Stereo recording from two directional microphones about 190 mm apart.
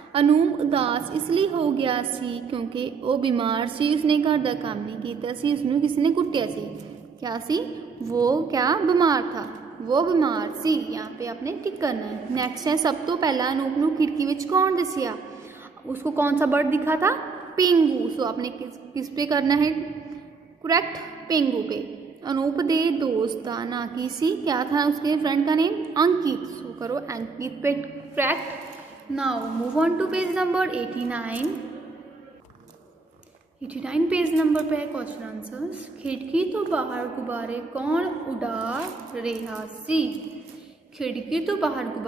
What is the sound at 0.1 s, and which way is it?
A woman's voice, 30° right (ahead or behind).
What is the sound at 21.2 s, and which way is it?
A woman's voice, 20° right (ahead or behind).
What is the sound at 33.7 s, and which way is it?
A woman's voice, 5° right (ahead or behind).